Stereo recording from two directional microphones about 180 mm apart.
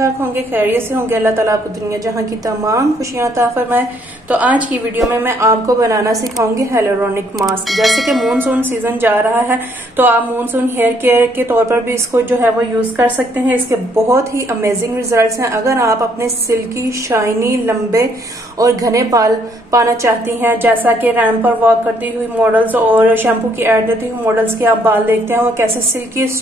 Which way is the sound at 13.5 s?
15° right (ahead or behind).